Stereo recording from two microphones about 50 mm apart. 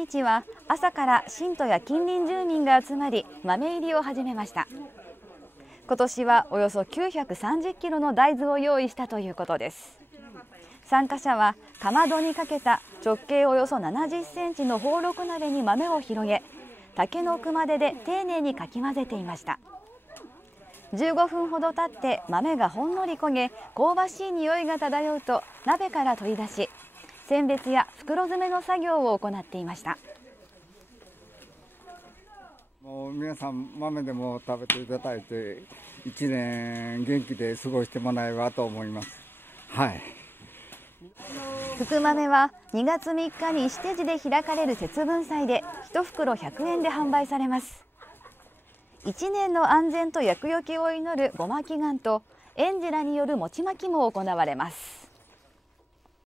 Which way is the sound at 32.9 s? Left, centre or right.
Left.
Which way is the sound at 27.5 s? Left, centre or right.
Left.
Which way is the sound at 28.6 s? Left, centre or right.
Centre.